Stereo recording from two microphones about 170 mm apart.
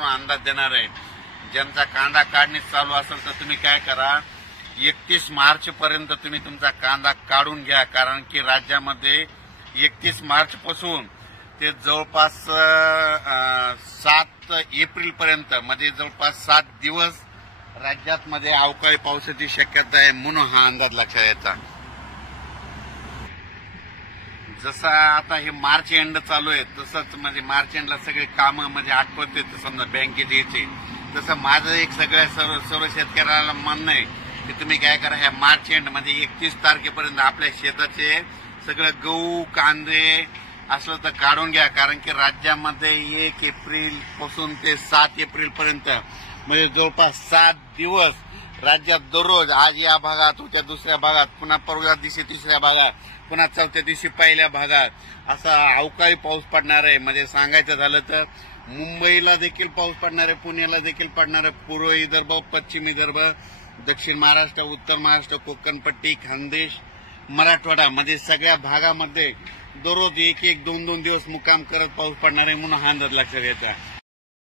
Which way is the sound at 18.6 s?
45° right (ahead or behind).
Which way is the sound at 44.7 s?
30° left (ahead or behind).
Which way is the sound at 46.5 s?
50° left (ahead or behind).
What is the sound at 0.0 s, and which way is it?
A man's voice, centre (ahead or behind).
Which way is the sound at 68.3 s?
55° left (ahead or behind).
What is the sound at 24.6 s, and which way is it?
A man's voice, 10° right (ahead or behind).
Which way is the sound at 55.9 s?
50° left (ahead or behind).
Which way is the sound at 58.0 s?
55° left (ahead or behind).